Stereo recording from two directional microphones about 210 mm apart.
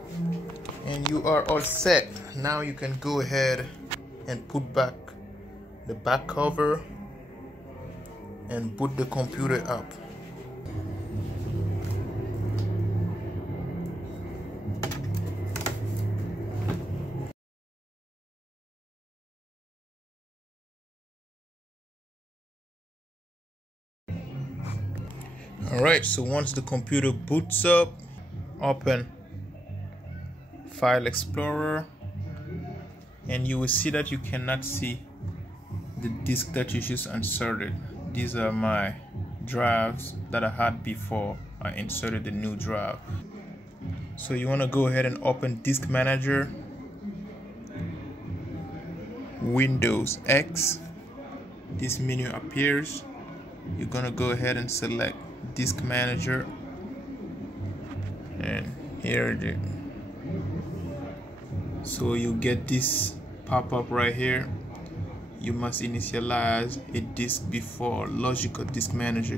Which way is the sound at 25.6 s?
5° left (ahead or behind).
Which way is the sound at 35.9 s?
10° left (ahead or behind).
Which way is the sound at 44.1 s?
5° left (ahead or behind).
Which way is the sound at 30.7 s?
Centre (ahead or behind).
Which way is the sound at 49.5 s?
10° left (ahead or behind).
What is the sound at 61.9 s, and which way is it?
Speech, 10° left (ahead or behind).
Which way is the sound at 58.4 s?
5° left (ahead or behind).